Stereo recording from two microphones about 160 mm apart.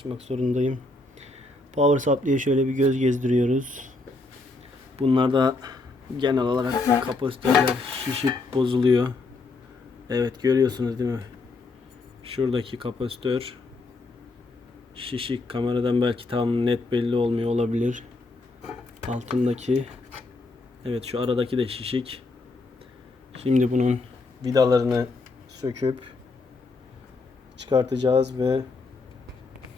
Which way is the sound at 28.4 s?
25° right (ahead or behind).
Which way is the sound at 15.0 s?
35° right (ahead or behind).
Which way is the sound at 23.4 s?
50° right (ahead or behind).